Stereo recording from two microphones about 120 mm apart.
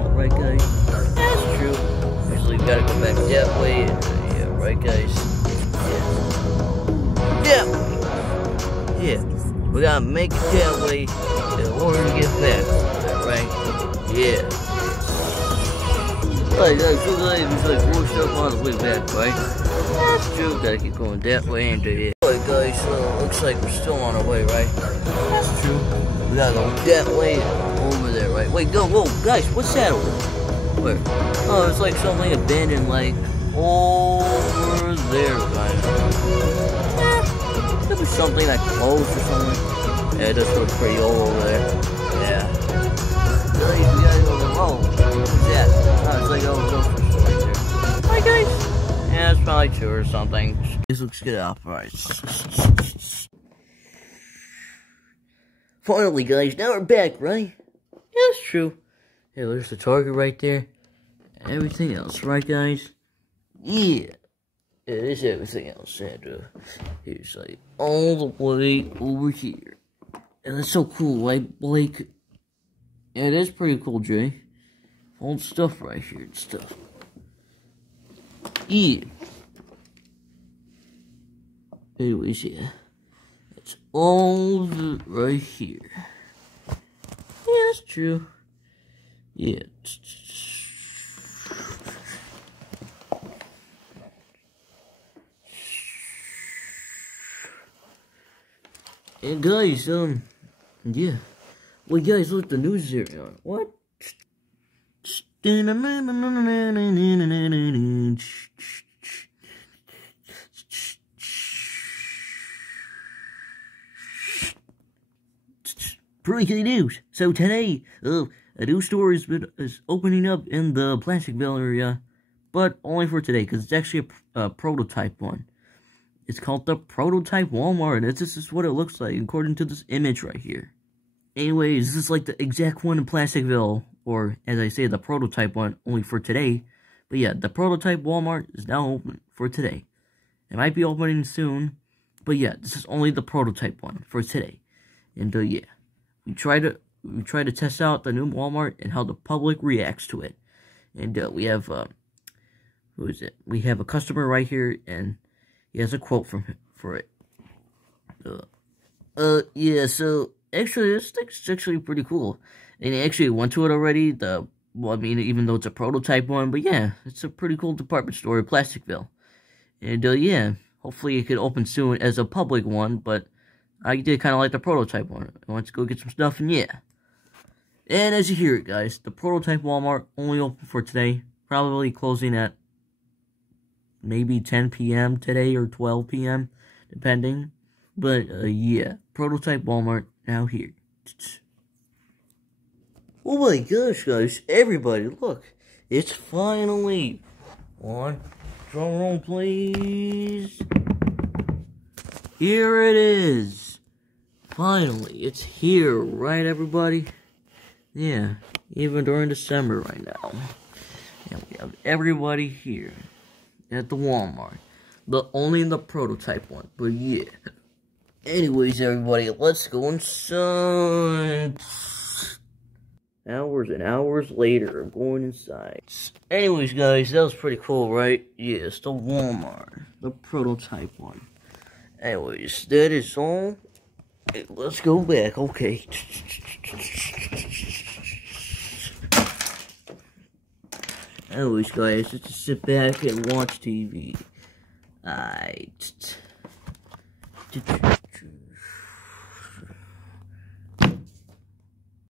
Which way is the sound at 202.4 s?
25° left (ahead or behind).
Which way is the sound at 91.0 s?
40° left (ahead or behind).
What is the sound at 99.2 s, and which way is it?
Speech, 35° left (ahead or behind).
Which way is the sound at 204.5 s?
40° left (ahead or behind).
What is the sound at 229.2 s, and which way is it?
Speech, 25° left (ahead or behind).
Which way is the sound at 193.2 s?
25° left (ahead or behind).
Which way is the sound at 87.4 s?
35° left (ahead or behind).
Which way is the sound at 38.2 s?
30° left (ahead or behind).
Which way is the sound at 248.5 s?
25° left (ahead or behind).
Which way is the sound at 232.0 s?
25° left (ahead or behind).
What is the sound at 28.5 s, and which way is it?
Speech, centre (ahead or behind).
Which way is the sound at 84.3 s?
50° left (ahead or behind).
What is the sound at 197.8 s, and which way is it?
Speech, 25° left (ahead or behind).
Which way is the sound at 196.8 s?
15° left (ahead or behind).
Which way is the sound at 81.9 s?
35° left (ahead or behind).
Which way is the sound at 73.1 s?
40° left (ahead or behind).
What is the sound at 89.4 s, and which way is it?
Speech, 45° left (ahead or behind).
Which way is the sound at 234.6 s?
10° left (ahead or behind).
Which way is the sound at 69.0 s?
35° left (ahead or behind).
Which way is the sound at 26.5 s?
Centre (ahead or behind).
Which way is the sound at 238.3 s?
10° left (ahead or behind).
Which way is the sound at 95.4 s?
20° left (ahead or behind).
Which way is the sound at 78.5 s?
35° left (ahead or behind).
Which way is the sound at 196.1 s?
40° left (ahead or behind).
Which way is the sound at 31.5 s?
5° left (ahead or behind).